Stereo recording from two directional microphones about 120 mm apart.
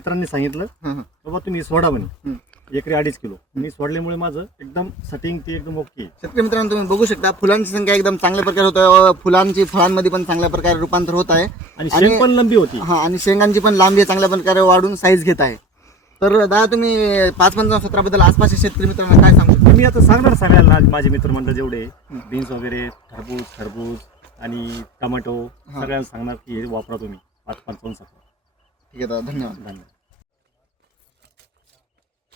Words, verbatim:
मित्रांनी सांगितलं बाबा तुम्ही सोडा म्हणे एकरी अडीच किलो. मी सोडल्यामुळे माझं एकदम सेटिंग ते एकदम ओके. शेतकरी मित्रांनो तुम्ही बघू शकता फुलांची संख्या एकदम चांगल्या प्रकारे होत आहे, फुलांची फळांमध्ये पण चांगल्या प्रकारे रूपांतर होत आहे आणि शेंग पण लंबी होती. हा आणि शेंगांची पण लांबी चांगल्या प्रकारे वाढून साईज घेत आहे. तर दादा तुम्ही पाच पंचावन्न सतरा बद्दल आसपासच्या शेतकरी मित्रांना काय सांगतो? मी आता सांगणार सगळ्यांना माझे मित्रमंडळ जेवढे बीन्स वगैरे खरबूज खरबूज आणि टोमॅटो सगळ्यांना सांगणार की हे वापरा तुम्ही पाच पंचावन्न सतरा. ठीक आहे दादा, धन्यवाद. धन्यवाद.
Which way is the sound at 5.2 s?
25° left (ahead or behind).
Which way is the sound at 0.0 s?
20° left (ahead or behind).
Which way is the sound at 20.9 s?
25° left (ahead or behind).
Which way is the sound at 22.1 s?
15° left (ahead or behind).